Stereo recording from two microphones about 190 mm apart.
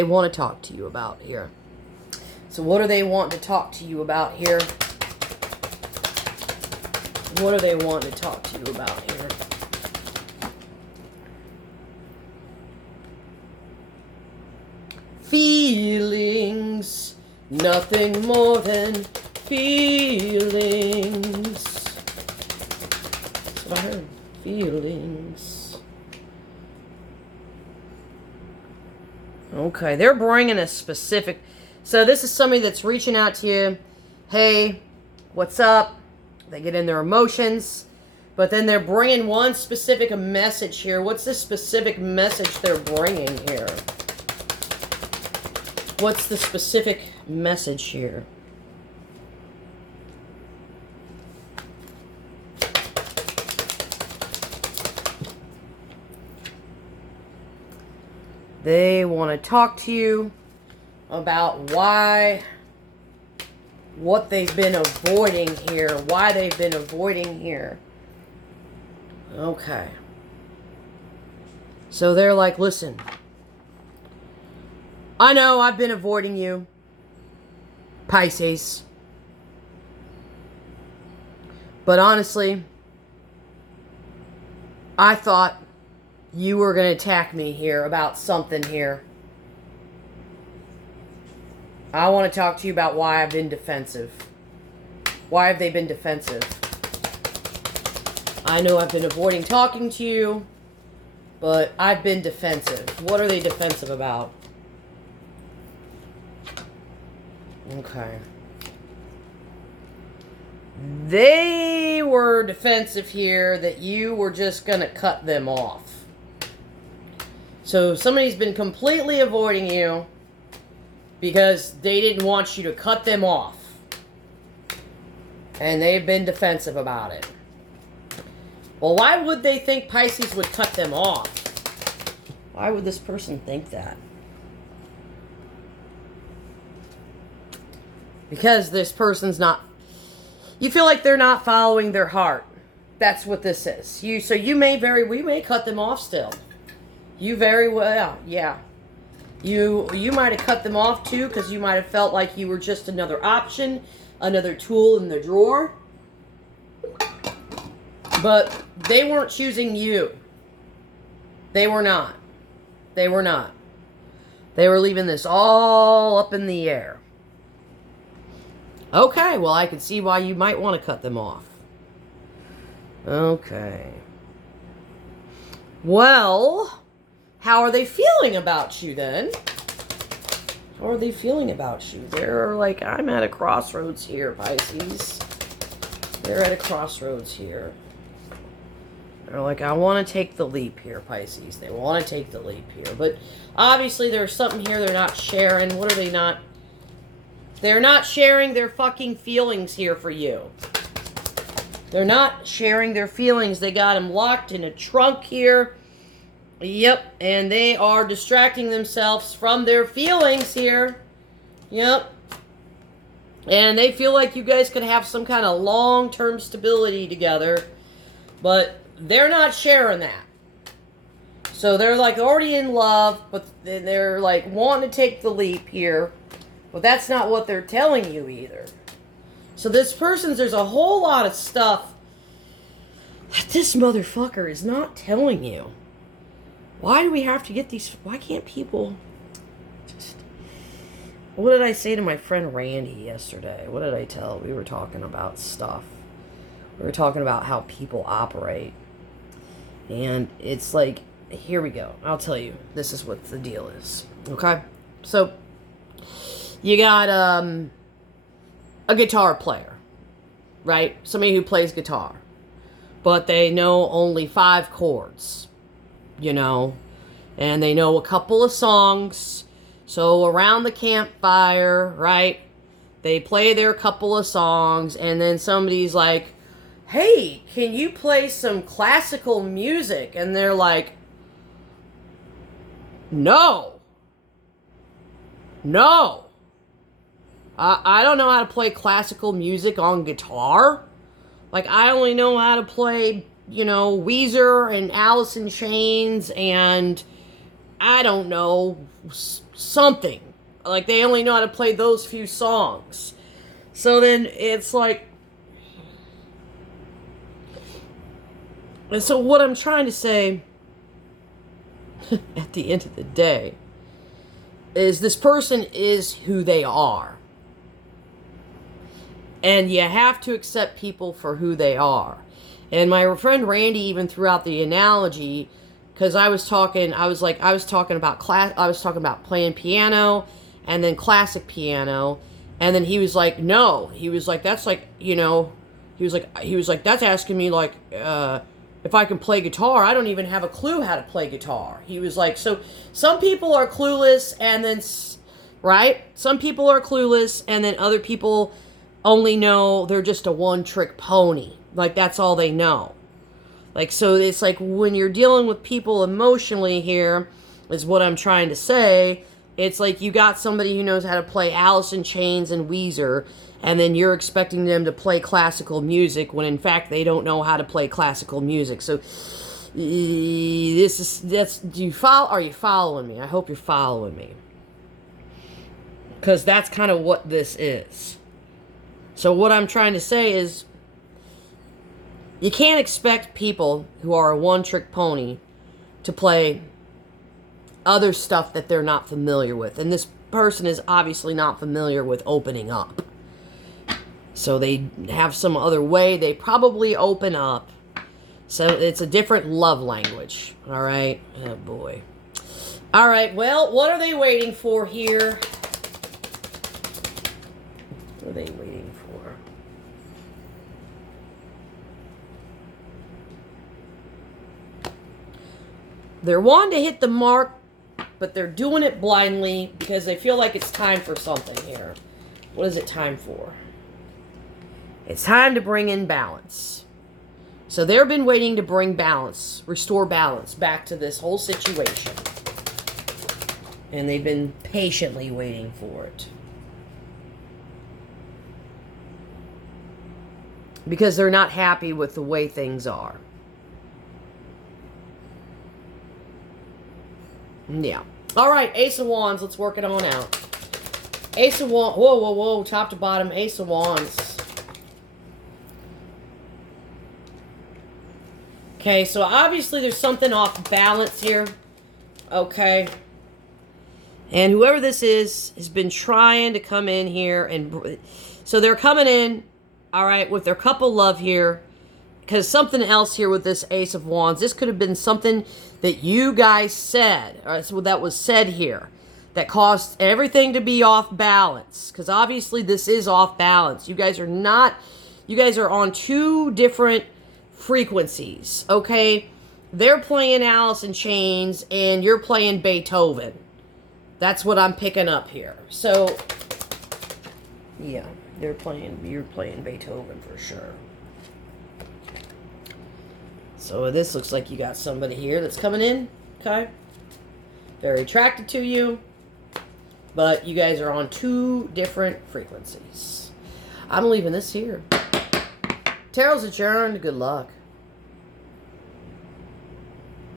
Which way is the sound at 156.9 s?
20° right (ahead or behind).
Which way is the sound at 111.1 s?
5° right (ahead or behind).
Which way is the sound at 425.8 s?
15° right (ahead or behind).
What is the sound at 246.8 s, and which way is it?
Speech, 35° right (ahead or behind).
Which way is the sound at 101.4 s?
20° right (ahead or behind).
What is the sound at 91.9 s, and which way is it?
Speech, 15° right (ahead or behind).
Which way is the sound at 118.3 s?
25° right (ahead or behind).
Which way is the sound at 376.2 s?
35° right (ahead or behind).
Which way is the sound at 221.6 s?
20° right (ahead or behind).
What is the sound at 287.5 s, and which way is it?
Speech, 25° right (ahead or behind).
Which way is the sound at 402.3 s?
25° right (ahead or behind).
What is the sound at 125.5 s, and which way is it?
Speech, 20° right (ahead or behind).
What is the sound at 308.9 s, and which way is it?
Speech, 30° right (ahead or behind).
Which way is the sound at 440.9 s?
20° right (ahead or behind).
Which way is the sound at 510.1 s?
25° right (ahead or behind).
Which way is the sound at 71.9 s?
25° right (ahead or behind).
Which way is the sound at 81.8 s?
20° right (ahead or behind).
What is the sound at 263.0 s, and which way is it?
Speech, 30° right (ahead or behind).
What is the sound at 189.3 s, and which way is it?
Speech, 5° right (ahead or behind).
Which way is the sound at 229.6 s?
20° right (ahead or behind).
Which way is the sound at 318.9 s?
30° right (ahead or behind).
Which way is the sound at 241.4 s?
40° right (ahead or behind).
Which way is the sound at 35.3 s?
10° right (ahead or behind).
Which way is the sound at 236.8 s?
35° right (ahead or behind).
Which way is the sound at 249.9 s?
35° right (ahead or behind).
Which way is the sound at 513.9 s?
25° right (ahead or behind).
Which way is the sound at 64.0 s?
20° right (ahead or behind).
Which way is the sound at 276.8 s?
15° right (ahead or behind).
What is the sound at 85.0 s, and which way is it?
Speech, 20° right (ahead or behind).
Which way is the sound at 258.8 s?
25° right (ahead or behind).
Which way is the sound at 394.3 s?
35° right (ahead or behind).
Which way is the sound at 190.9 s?
20° right (ahead or behind).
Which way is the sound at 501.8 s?
25° left (ahead or behind).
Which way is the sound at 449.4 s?
25° right (ahead or behind).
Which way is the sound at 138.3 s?
20° right (ahead or behind).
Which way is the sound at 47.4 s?
30° right (ahead or behind).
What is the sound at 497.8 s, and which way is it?
Speech, 15° right (ahead or behind).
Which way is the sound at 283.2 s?
30° right (ahead or behind).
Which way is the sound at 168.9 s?
25° right (ahead or behind).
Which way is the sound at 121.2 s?
20° right (ahead or behind).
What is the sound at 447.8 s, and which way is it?
Speech, 25° right (ahead or behind).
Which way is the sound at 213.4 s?
25° right (ahead or behind).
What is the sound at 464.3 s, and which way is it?
Speech, 35° right (ahead or behind).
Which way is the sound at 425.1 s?
10° right (ahead or behind).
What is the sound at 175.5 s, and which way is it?
Speech, 15° right (ahead or behind).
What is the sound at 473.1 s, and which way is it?
Speech, 20° right (ahead or behind).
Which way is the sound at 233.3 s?
35° right (ahead or behind).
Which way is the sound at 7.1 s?
25° right (ahead or behind).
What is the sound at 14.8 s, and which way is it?
Music, 20° right (ahead or behind).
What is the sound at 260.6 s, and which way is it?
Speech, 30° right (ahead or behind).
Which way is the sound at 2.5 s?
20° right (ahead or behind).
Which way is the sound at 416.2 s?
30° right (ahead or behind).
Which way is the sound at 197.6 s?
25° right (ahead or behind).